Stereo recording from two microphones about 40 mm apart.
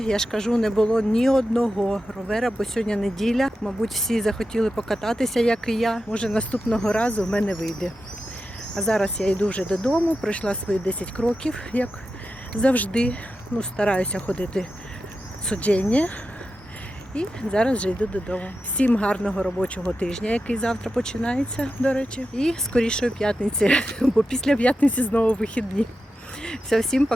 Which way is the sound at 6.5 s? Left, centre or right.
Left.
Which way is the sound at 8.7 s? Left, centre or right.
Centre.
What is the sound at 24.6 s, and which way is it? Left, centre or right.
Speech, left.